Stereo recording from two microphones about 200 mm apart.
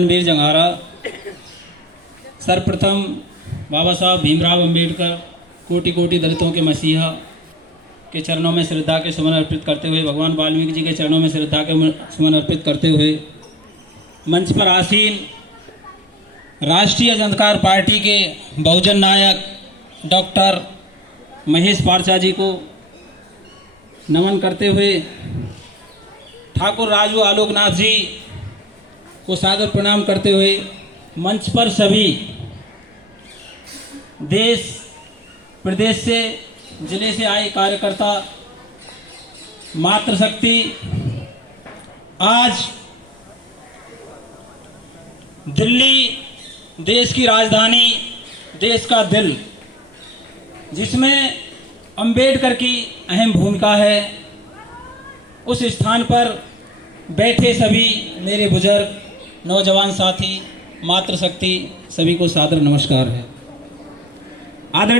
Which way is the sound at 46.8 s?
30° left (ahead or behind).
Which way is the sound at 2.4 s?
50° right (ahead or behind).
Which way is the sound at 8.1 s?
45° right (ahead or behind).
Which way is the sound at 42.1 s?
20° left (ahead or behind).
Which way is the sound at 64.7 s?
60° right (ahead or behind).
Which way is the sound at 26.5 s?
60° right (ahead or behind).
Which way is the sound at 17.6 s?
5° left (ahead or behind).